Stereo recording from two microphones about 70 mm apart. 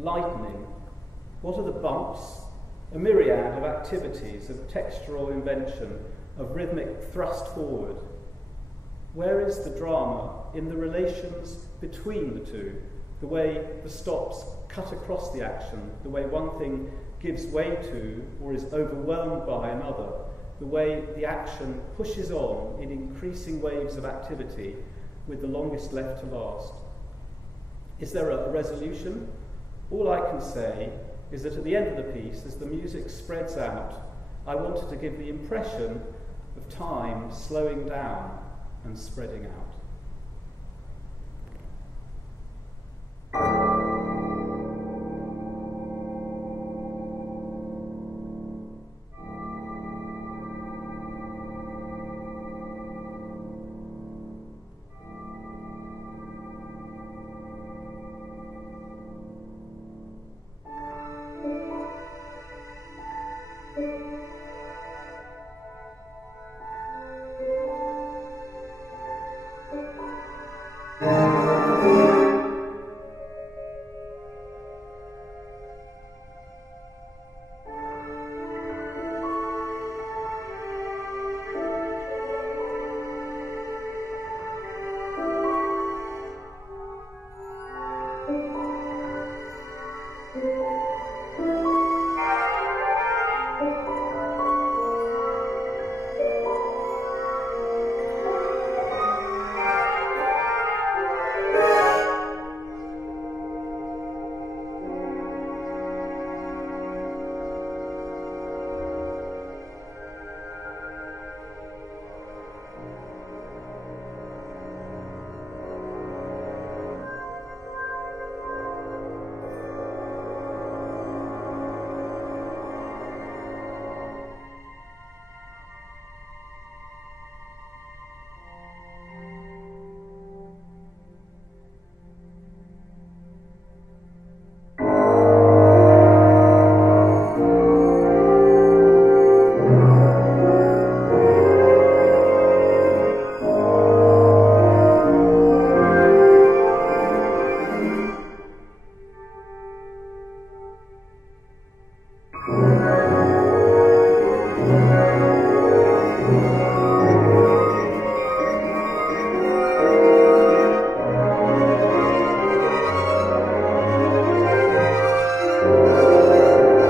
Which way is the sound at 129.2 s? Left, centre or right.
Right.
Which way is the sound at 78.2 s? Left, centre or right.
Right.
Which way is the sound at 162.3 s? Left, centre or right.
Right.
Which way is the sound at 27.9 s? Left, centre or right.
Centre.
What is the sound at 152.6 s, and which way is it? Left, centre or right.
Music, right.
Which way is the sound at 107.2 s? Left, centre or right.
Right.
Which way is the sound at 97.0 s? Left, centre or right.
Right.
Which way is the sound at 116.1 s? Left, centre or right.
Right.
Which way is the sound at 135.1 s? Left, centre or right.
Right.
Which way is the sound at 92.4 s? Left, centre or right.
Right.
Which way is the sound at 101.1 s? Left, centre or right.
Left.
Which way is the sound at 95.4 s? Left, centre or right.
Left.